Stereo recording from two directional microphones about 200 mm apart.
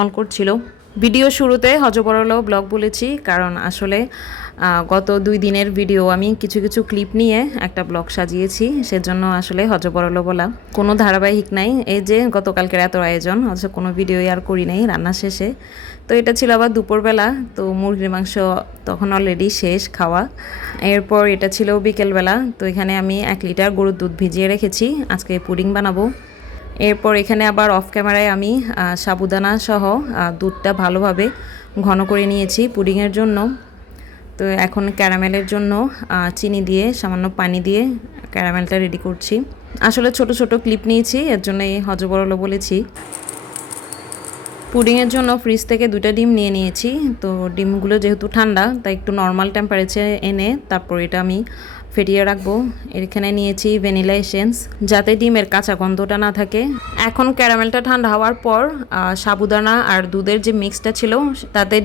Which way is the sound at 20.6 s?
15° left (ahead or behind).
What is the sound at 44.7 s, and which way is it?
A woman's voice, 15° left (ahead or behind).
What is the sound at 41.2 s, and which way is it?
Speech, 15° left (ahead or behind).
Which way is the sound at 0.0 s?
15° left (ahead or behind).